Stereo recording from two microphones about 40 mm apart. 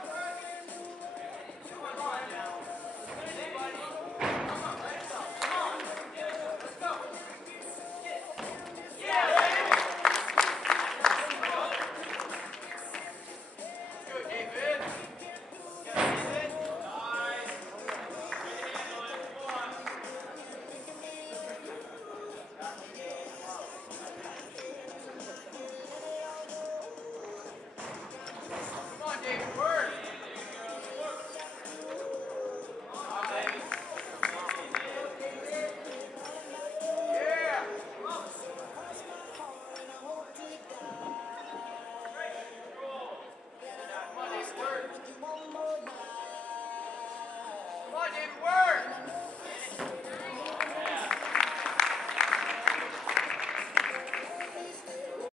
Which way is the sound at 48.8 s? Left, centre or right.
Left.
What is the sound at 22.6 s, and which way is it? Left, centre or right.
Music, left.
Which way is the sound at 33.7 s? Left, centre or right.
Left.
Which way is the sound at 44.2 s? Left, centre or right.
Left.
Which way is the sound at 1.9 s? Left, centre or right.
Left.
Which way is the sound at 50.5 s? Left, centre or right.
Centre.